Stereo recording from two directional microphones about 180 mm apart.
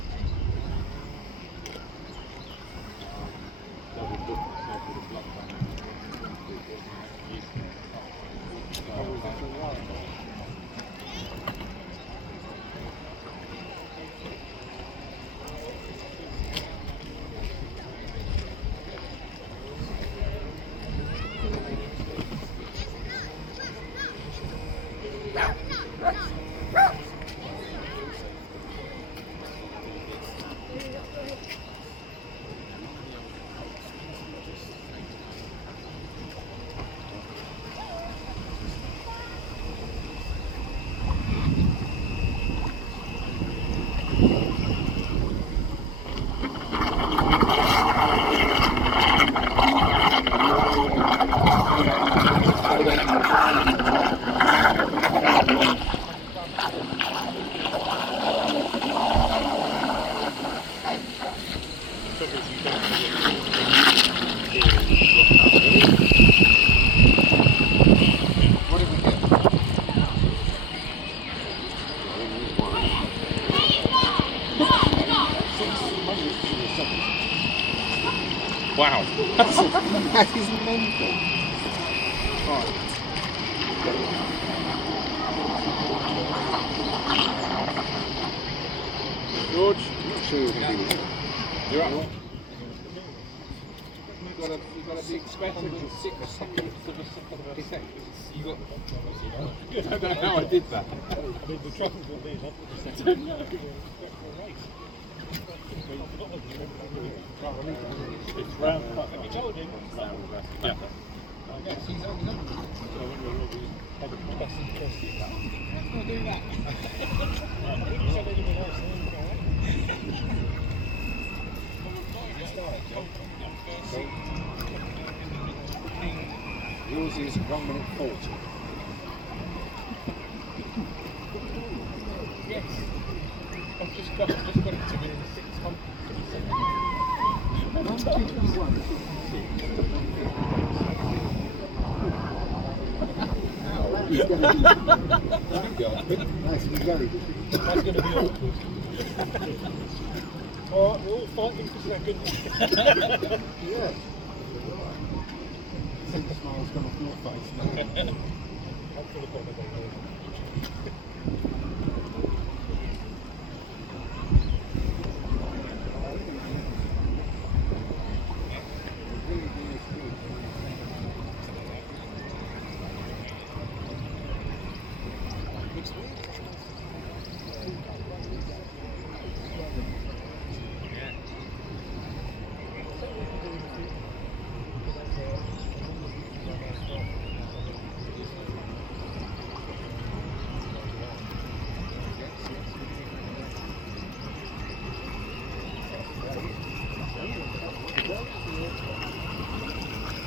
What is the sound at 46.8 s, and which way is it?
Boat, 10° right (ahead or behind).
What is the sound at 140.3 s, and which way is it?
Vehicle, centre (ahead or behind).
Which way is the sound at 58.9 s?
5° left (ahead or behind).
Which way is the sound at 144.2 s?
35° left (ahead or behind).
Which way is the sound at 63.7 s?
5° right (ahead or behind).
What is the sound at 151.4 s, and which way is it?
Speech, 35° left (ahead or behind).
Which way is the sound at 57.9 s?
5° left (ahead or behind).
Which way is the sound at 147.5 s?
35° left (ahead or behind).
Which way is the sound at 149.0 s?
35° left (ahead or behind).